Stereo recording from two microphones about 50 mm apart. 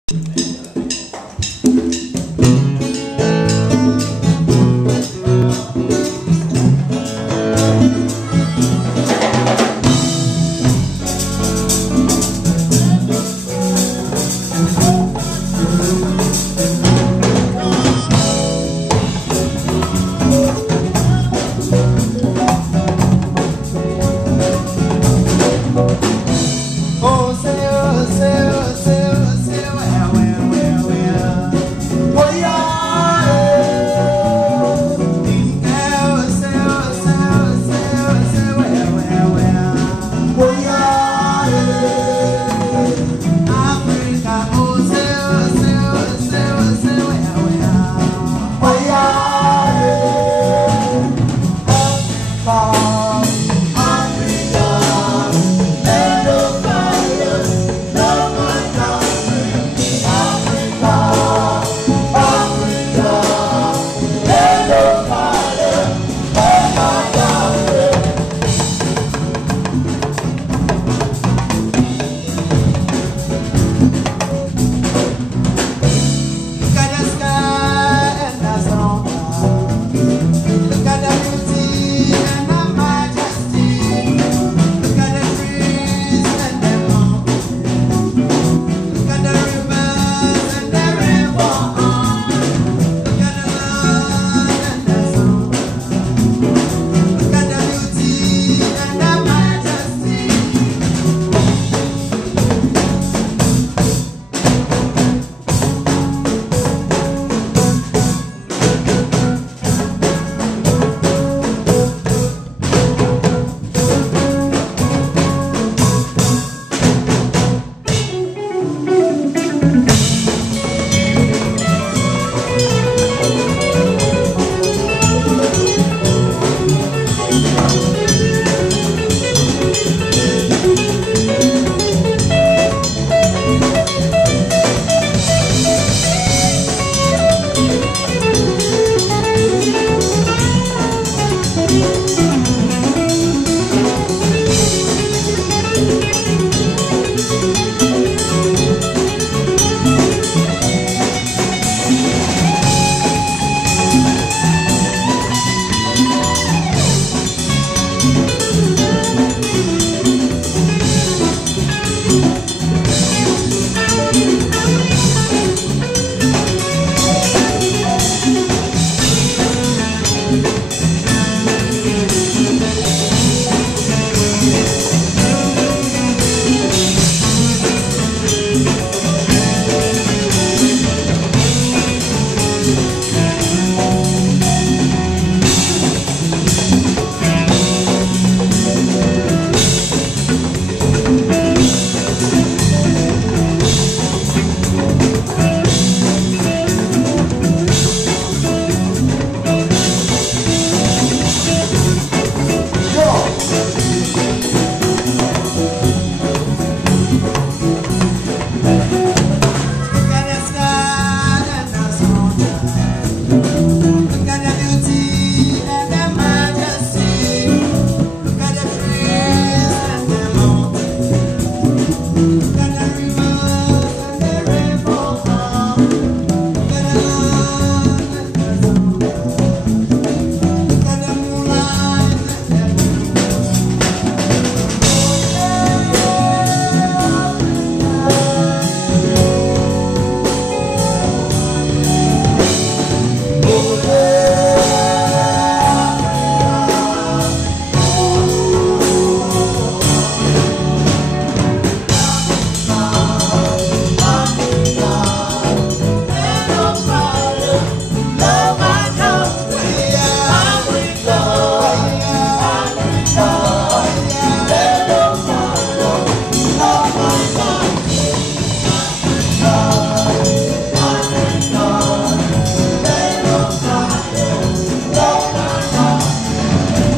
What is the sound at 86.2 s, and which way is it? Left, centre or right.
Music, centre.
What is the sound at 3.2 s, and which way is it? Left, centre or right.
Music, centre.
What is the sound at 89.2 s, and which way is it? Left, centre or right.
Music, centre.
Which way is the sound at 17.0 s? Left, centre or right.
Centre.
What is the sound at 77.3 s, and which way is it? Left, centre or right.
Music, centre.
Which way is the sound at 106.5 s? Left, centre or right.
Centre.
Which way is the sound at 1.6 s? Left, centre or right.
Centre.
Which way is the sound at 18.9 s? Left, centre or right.
Left.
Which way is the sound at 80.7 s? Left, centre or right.
Centre.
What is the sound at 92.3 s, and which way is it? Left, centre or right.
Music, centre.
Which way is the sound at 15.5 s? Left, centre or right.
Right.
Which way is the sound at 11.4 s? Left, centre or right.
Centre.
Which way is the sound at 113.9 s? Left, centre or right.
Centre.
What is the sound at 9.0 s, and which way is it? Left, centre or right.
Drum, centre.